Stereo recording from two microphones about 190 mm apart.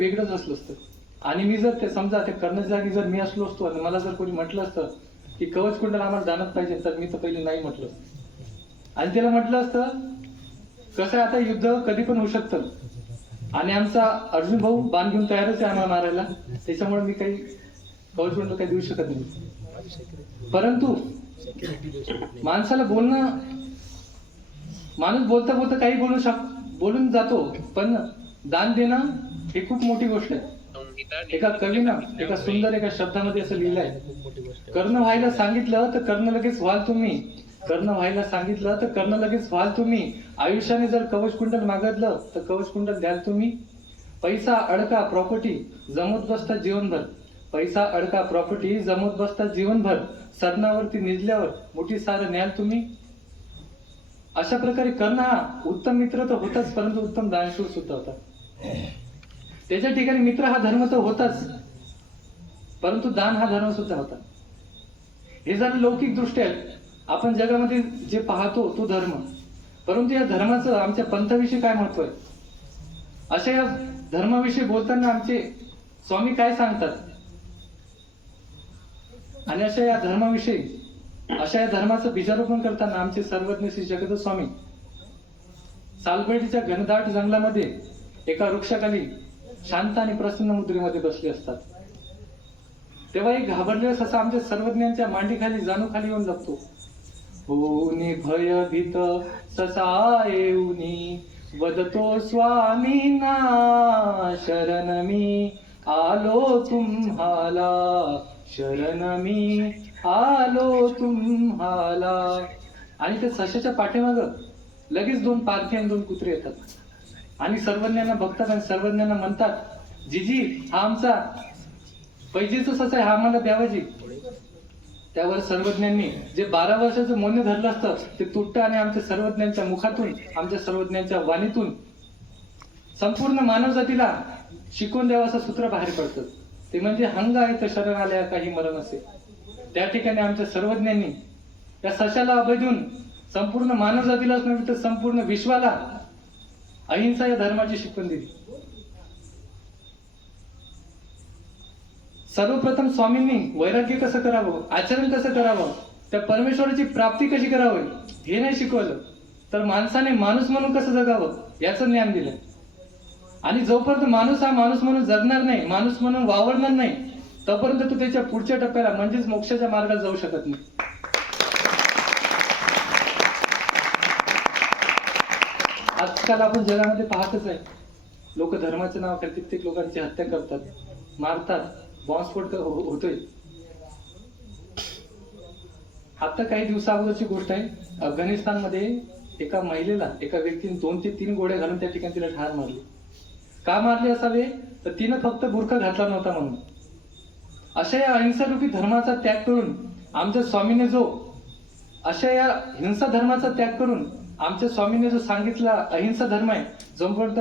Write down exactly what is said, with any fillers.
वेगळंच असलं असतं. आणि मी जर ते समजा ते करण्याच्या जागी जर मी असलो असतो आणि मला जर कोणी म्हटलं असतं की कवच कुंडल आम्हाला जाणत पाहिजे, तर मी तर पहिले नाही म्हटलं. आणि त्याला म्हटलं असतं कसं आहे, आता युद्ध कधी पण होऊ शकतं आणि आमचा अर्जुन भाऊ बाण घेऊन तयारच आहे आम्हाला मारायला, त्याच्यामुळे मी काही कवच कुंडल काही देऊ शकत नाही. परंतु माणसाला बोलणं, माणूस बोलता बोलता काही बोलू शक बोलून जातो, पण दान देणं ही खूप मोठी गोष्ट आहे. एका कवीनं एका सुंदर एका शब्दामध्ये असं लिहिलंय, कर्ण व्हायला सांगितलं तर कर्ण लगेच व्हाल तुम्ही, कर्ण व्हायला सांगितलं तर कर्ण लगेच व्हाल तुम्ही, आयुष्याने जर कवच कुंडल मागितलं तर कवच कुंडल द्याल तुम्ही. पैसा अडका प्रॉपर्टी जमत बसता जीवनभर, पैसा अडका प्रॉपर्टी जमत बसता जीवनभर, सदनावरती निजल्यावर मोठी सार न्याल तुम्ही. अशा प्रकारे कर्ण हा उत्तम मित्र तर होताच, परंतु उत्तम दानशूर सुद्धा होता. त्याच्या ठिकाणी मित्र हा धर्म तर होताच, परंतु दान हा धर्म सुद्धा होता. हे झालं लौकिक दृष्ट्या आपण जगामध्ये जे पाहतो तो धर्म, परंतु या धर्माचं आमच्या पंथाविषयी काय महत्व आहे. अशा या धर्माविषयी बोलताना आमचे स्वामी काय सांगतात, आणि अशा या धर्माविषयी अशा या धर्माचं बीजारोपण करताना आमचे सर्वज्ञ श्री जगत स्वामी सालबर्डीच्या घनदाट जंगलामध्ये एका वृक्षाखाली शांत आणि प्रसन्न मुद्रेमध्ये बसले असतात. तेव्हा एक घाबरलेस असा आमच्या सर्वज्ञांच्या मांडीखाली जाणू खाली येऊन लागतो. होनी भयभीत ससा येऊनी वदतो स्वामींना शरण मी आलो तुम्हाला, शरण मी आलो तुम्हाला. आणि त्या सशाच्या पाठीमाग लगेच दोन पारखी आणि दोन कुत्रे येतात आणि सर्वज्ञांना बघतात आणि सर्वज्ञांना म्हणतात, जीजी हा आमचा पैजेचा ससा आहे, हा आम्हाला द्यावाजी. त्यावर सर्वज्ञांनी जे बारा वर्षाचं मौन धरलं असतं ते तुटतं आणि आमच्या सर्वज्ञांच्या मुखातून, आमच्या सर्वज्ञांच्या वाणीतून संपूर्ण मानवजातीला शिकवून द्यावं असं सूत्र बाहेर पडतं. ते म्हणजे हंग आहे तर शरण आल्या काही मरण असे. त्या ठिकाणी आमच्या सर्वज्ञांनी त्या सशाला अभय देऊन संपूर्ण मानवजातीलाच नव्हे तर संपूर्ण विश्वाला अहिंसा या धर्माची शिकवण दिली. सर्वप्रथम स्वामींनी वैराग्य कसं करावं, आचरण कसं करावं, त्या परमेश्वराची प्राप्ती कशी करावी हे नाही शिकवलं, तर माणसाने माणूस म्हणून कसं जगावं याचं ज्ञान दिलं. आणि जोपर्यंत माणूस हा माणूस म्हणून जगणार नाही, माणूस म्हणून वावरणार नाही, तोपर्यंत तो त्याच्या पुढच्या टप्प्याला म्हणजेच मोक्षाच्या मार्गात जाऊ शकत नाही. आजकाल आपण जगामध्ये पाहतच आहे, लोक धर्माच्या नावाखाली कित्येक लोकांची हत्या करतात, मारतात, बॉम्बस्फोट होतोय. आता काही दिवसा अगोदरची गोष्ट आहे, अफगाणिस्तानमध्ये एका महिलेला एका व्यक्तीने दोन ते तीन गोळ्या घालून त्या ठिकाणी तिला ठार मारली. का मारले असावे, तर तिनं फक्त बुरखा घातला नव्हता म्हणून. अशा या अहिंसा रूपी धर्माचा त्याग करून आमच्या स्वामीने जो अशा या हिंसा धर्माचा त्याग करून आमच्या स्वामीने जो सांगितला अहिंसा धर्म आहे, जोपर्यंत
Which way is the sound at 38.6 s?
35° right (ahead or behind).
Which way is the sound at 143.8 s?
30° right (ahead or behind).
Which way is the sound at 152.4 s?
30° right (ahead or behind).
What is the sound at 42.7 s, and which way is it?
Speech, 35° right (ahead or behind).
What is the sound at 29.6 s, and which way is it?
Speech, 35° right (ahead or behind).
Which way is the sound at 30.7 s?
Centre (ahead or behind).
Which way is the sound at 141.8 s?
30° right (ahead or behind).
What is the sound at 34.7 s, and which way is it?
Speech, 30° right (ahead or behind).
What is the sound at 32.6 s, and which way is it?
Speech, 35° right (ahead or behind).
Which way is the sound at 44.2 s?
35° right (ahead or behind).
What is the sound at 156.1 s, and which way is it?
A man's voice, 30° right (ahead or behind).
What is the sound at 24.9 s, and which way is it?
Speech, 35° right (ahead or behind).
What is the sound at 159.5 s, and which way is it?
A man's voice, 30° right (ahead or behind).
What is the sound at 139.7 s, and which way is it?
A man's voice, 30° right (ahead or behind).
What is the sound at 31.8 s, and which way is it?
Speech, centre (ahead or behind).